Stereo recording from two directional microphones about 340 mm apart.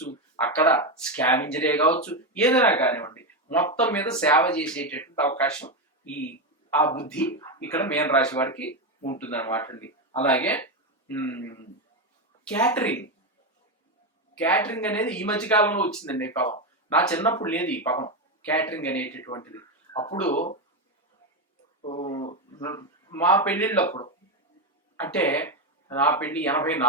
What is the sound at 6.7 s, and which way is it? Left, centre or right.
A man's voice, centre.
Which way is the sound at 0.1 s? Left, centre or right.
Centre.